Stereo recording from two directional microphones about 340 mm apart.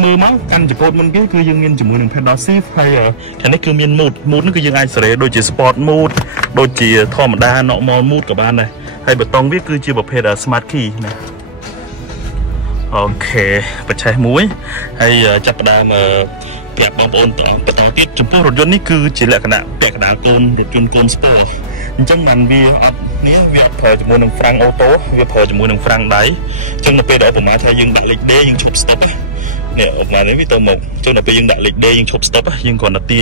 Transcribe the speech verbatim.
มือมั้งกันจะโพดมันก็คือยังเงินจมูกหนึ่งแผ่นดอซีฟให้แค่นี้คือเมียนมูดมูดนั่นคือยังไงเสร็จโดยจีสปอร์ตมูดโดยจีทอมดาเนาะมอลมูดกับบ้านเลยให้แบบตรงวิคือจีแบบเพจสมาร์ทคีย์นะโอเคไปใช้มุ้ยให้จับดามแปะบอลบอลต่อไปต่อที่จุดพวกรถยนต์นี่คือจีแหละขนาดแปะกระดาษเกินรถยนต์เกินสปอร์ตจังมันวีอัพนี้วีเผยจมูกหนึ่งฟรังออโต้วีเผยจมูกหนึ่งฟรังได้จังเราไปได้ผมมาใช้ยังดักเล็กเด้ยังชุบสต็อปเนี่ยออกมาเนี่ยวิตัวหมกจนเราไปยังดักเล็กเดย์ยังชบสต็อปยังก่อนนาที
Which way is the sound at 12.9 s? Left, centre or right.
Centre.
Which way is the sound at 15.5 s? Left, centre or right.
Centre.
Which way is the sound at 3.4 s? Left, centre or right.
Centre.